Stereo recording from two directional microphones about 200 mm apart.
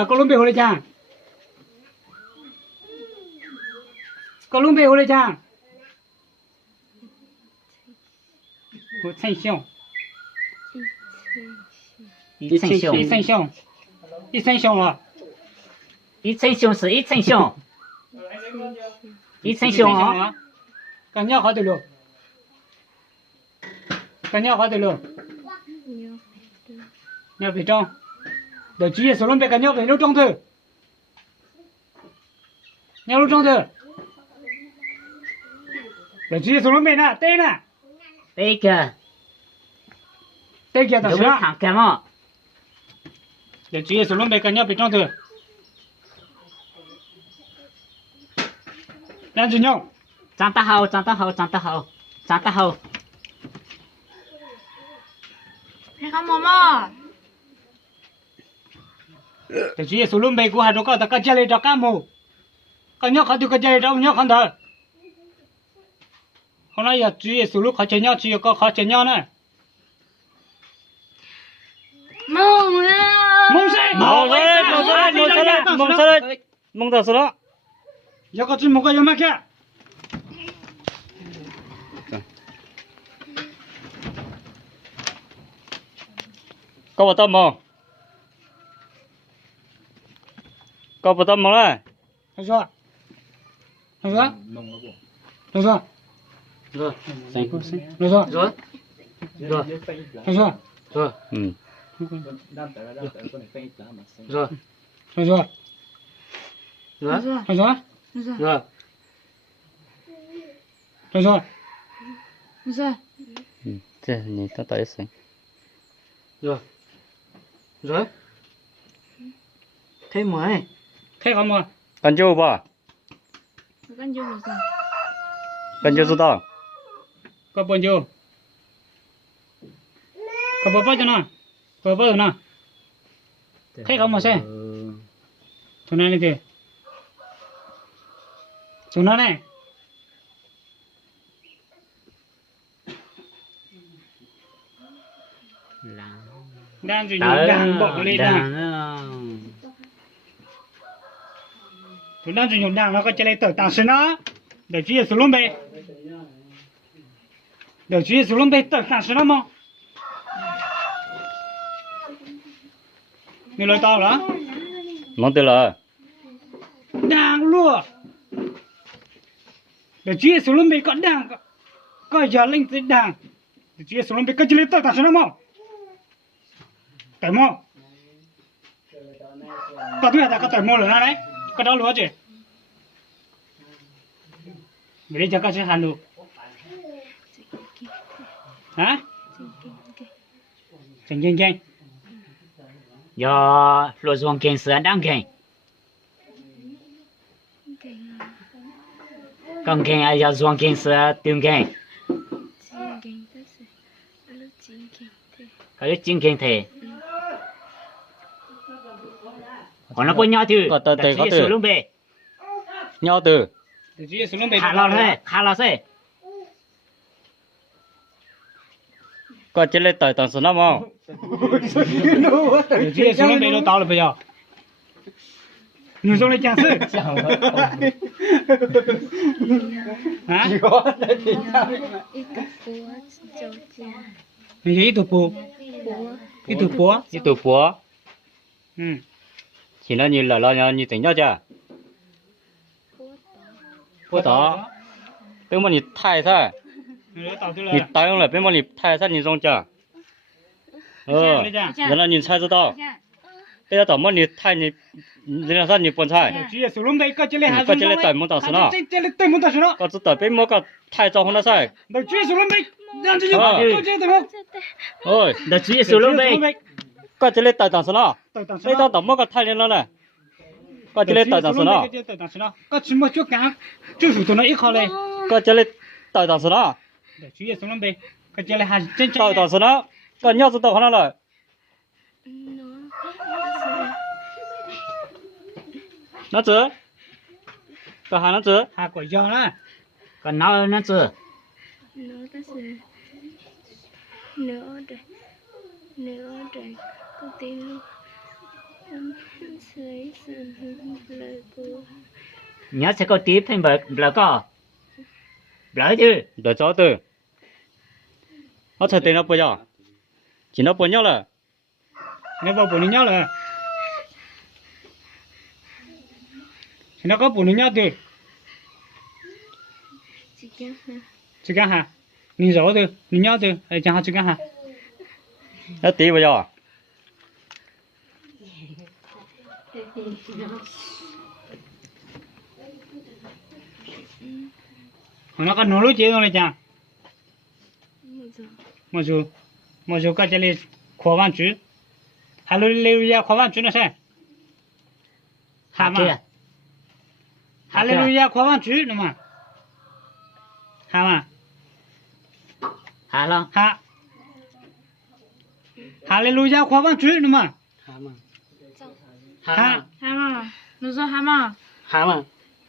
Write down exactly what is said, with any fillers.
Colombe hole chan. Colombe hole chan. Hole chan xiong. Một chan xiong. Một chan xiong. Một chan xiong à? Một chan xiong là một chan xiong. Một chan xiong à? Cả nhà khó được luôn. Cả nhà khó được luôn. Nhà phải trong. Để chỉ số lượng bé cả nhau phải lúc trong thôi. Nhau lúc trong thôi. Để chỉ số lượng bé nè, tê nè. Tê kìa. Tê kìa tao sao? Thằng kìa mà. Để chỉ số lượng bé cả nhau phải trong thôi. Làm gì nhau? Trang ta hậu, trang ta hậu, trang ta hậu, trang ta hậu. Mẹ không mồm à? Thì chỉ số lượng bé của hai đứa con ta cắt chơi cho cá mù, con nhóc họ tụi cắt chơi cho nhóc con thôi. Hôm nay giờ chỉ số lượng họ chơi nhau chỉ có họ chơi nhau này. Mông mông gì? Mông gì? Mông gì? Mông gì? Mông gì? Mông gì số? Giờ có chuyện mông cái gì mà kia? Có bao tôm không? Có bao tôm không đấy? Thấy chưa? Thấy chưa? Thấy chưa? Rồi. Thấy chưa? Rồi. Rồi. Thấy chưa? Rồi. Ừ. Rồi. Thấy chưa? Rồi. Thấy chưa? Rồi. Thấy chưa? Rồi. Ừ. Thế này ta tới xem. Rồi. Rồi. Thấy mới. Thấy không mà? Cần chưa bà? Cần chưa sao? Cần chưa sao? Có bao nhiêu? Có bao nhiêu nào? Có bao nhiêu nào? Thấy không mà xem? Tụi này đi. Tụi nó này. Đang gì nữa đang bỏ lên nè. Chúng đang dùng đằng nó có chơi lấy tờ tàng sinh á, để chia số luôn bê, để chia số luôn bê tờ tàng sinh á mà, người lời tao đó, mong từ là, đằng luôn, để chia số luôn bê có đằng, có giờ linh tới đằng, để chia số luôn bê có chơi lấy tờ tàng sinh á mà, tại mà, có thứ là có tại mà rồi đấy. Cái đó luôn chứ. Bây giờ các chị hành luôn. Hả? Chừng chừng chừng. Giờ lúa ruộng kén sữa đang kén. con khen ai giờ doang khen sữa tương khen cái lúc chín khen thế còn nó có nhau từ có từ có từ luôn về nhau từ khá lo thế khá lo thế có chơi lên tỏi tỏi số năm không chỉ số năm mấy nó tao là bây giờ nhiều số lên trang sức hả mình thấy tụ bố cái tụ bố cái tụ bố ừ chỉ là như là lo nhau như tính nhau chưa bố tỏ bên bọn nhị thay sao nhị tay không là bên bọn nhị thay sao nhị rong chưa ờ giờ là nhìn sai rồi tao bây giờ tao muốn nhị thay nhị nhị là sao nhị bún thay có chơi lên tỏi muốn tao sao nó có tỏi bên mua có thay cho không nó sai ôi đã chơi số lông đây có chơi lên tỏi tao sao nó bây giờ tao mua có thay lên nó này có chơi lên tỏi tao sao nó có chỉ mua chút cá chút số nó ít khó lên có chơi lên tỏi tao sao nó để chơi số lông đây có chơi lên hai chân tỏi tao sao nó có nhau số tao không nó rồi nó chưa có hai nó chưa hai quả giò đó còn nó nó chưa nó ta sẽ nữa rồi nữa rồi có tiền luôn nhớ sẽ có tiếp thêm bậc là có lỡ chứ đợi cho từ nó thật tiền nó bao giờ chỉ nó bao nhiêu là nó bao nhiêu nhau là nó có bao nhiêu nhau từ chỉ cái hả nhìn rõ từ nhìn nhau từ ai chẳng hả chỉ cái hả nó tí bao giờ nó có nấu chế rồi chăng mà dù mà dù cái này khoa văn chữ hay là lưu ra khoa văn chữ nó sao hả mà hay là lưu ra khoa văn chữ nữa mà hả mà hả lo hả Hallelujah khoa văn chữ nữa mà hả mà hả hả mà nó do hả mà hả mà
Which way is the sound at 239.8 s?
40° right (ahead or behind).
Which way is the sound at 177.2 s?
50° right (ahead or behind).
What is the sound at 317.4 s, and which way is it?
Speech, 55° right (ahead or behind).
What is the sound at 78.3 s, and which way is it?
Speech, 35° right (ahead or behind).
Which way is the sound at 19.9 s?
25° right (ahead or behind).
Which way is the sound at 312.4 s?
55° right (ahead or behind).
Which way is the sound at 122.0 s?
15° left (ahead or behind).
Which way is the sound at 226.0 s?
45° right (ahead or behind).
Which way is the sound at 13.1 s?
20° right (ahead or behind).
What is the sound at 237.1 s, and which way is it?
Speech, 40° right (ahead or behind).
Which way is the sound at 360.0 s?
20° right (ahead or behind).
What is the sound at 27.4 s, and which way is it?
Speech, 20° right (ahead or behind).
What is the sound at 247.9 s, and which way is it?
Speech, 20° right (ahead or behind).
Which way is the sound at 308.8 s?
40° right (ahead or behind).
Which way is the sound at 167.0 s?
35° right (ahead or behind).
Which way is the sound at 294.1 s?
15° right (ahead or behind).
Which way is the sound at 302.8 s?
15° left (ahead or behind).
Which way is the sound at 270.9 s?
10° right (ahead or behind).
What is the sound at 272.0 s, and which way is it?
Speech, 45° right (ahead or behind).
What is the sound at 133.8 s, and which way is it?
Speech, 20° right (ahead or behind).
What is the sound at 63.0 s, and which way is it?
A man's voice, 35° right (ahead or behind).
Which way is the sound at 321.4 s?
50° right (ahead or behind).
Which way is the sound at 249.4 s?
15° right (ahead or behind).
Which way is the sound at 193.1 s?
5° left (ahead or behind).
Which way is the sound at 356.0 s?
50° right (ahead or behind).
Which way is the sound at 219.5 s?
25° right (ahead or behind).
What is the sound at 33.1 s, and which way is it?
Speech, 25° right (ahead or behind).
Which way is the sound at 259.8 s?
15° right (ahead or behind).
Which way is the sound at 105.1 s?
25° right (ahead or behind).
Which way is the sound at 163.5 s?
40° right (ahead or behind).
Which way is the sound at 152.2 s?
45° right (ahead or behind).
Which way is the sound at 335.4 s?
50° right (ahead or behind).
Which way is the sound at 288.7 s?
60° right (ahead or behind).